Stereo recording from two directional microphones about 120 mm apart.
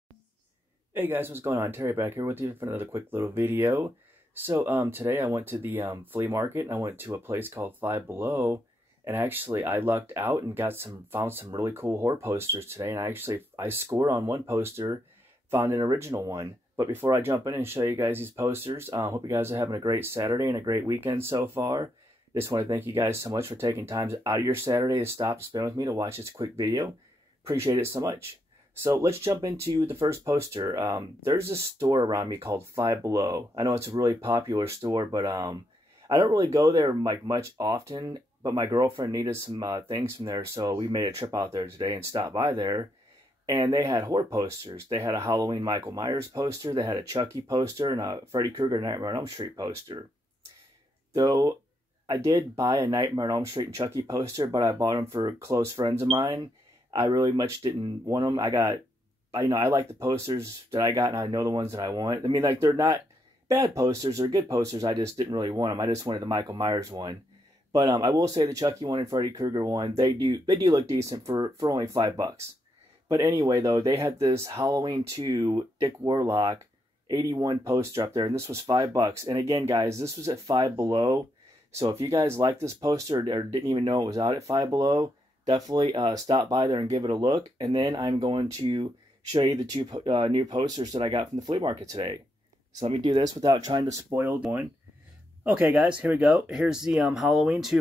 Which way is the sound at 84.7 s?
30° right (ahead or behind).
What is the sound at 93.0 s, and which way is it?
Speech, 35° right (ahead or behind).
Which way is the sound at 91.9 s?
50° right (ahead or behind).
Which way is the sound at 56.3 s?
30° right (ahead or behind).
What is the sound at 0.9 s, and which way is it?
Speech, 15° right (ahead or behind).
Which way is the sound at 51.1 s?
30° right (ahead or behind).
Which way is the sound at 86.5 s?
50° right (ahead or behind).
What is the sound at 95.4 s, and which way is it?
Speech, 15° right (ahead or behind).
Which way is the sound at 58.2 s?
40° right (ahead or behind).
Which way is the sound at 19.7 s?
30° right (ahead or behind).